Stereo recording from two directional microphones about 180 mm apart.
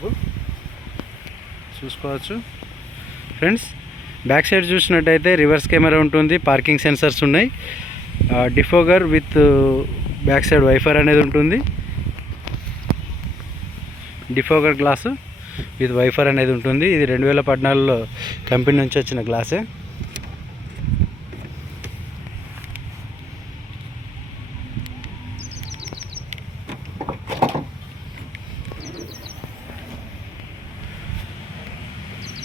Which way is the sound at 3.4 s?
10° right (ahead or behind).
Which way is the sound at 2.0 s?
15° left (ahead or behind).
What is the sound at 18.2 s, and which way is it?
Speech, 20° right (ahead or behind).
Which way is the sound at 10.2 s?
Centre (ahead or behind).